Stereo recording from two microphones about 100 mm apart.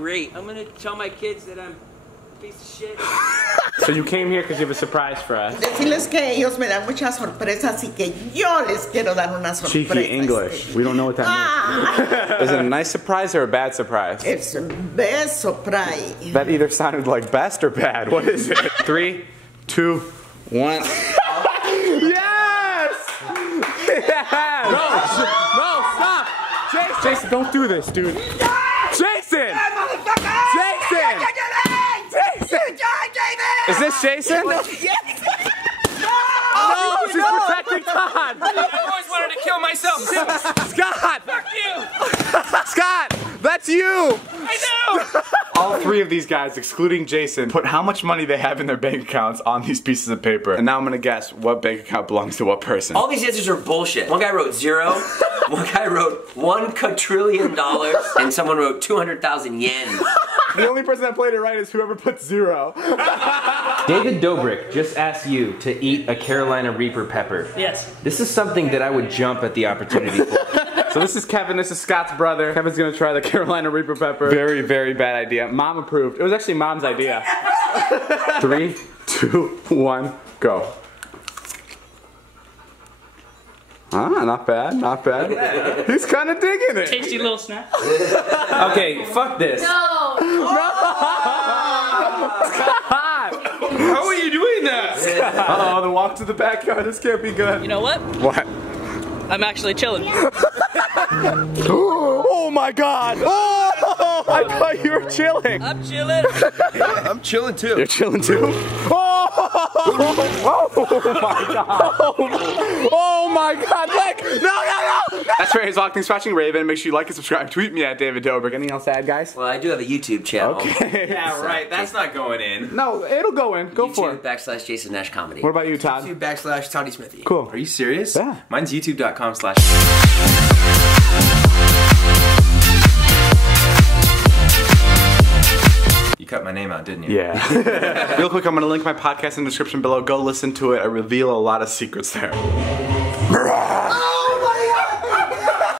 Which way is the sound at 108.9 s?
15° left (ahead or behind).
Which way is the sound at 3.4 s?
30° left (ahead or behind).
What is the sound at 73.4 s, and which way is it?
Speech, 5° left (ahead or behind).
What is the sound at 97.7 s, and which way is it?
Speech, 5° left (ahead or behind).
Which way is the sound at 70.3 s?
55° left (ahead or behind).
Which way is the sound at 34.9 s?
50° right (ahead or behind).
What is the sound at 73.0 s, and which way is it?
A man's voice, 30° left (ahead or behind).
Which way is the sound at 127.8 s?
10° right (ahead or behind).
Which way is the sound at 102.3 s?
10° left (ahead or behind).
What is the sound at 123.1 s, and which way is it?
Speech, 45° left (ahead or behind).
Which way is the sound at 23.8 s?
20° left (ahead or behind).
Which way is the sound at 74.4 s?
Centre (ahead or behind).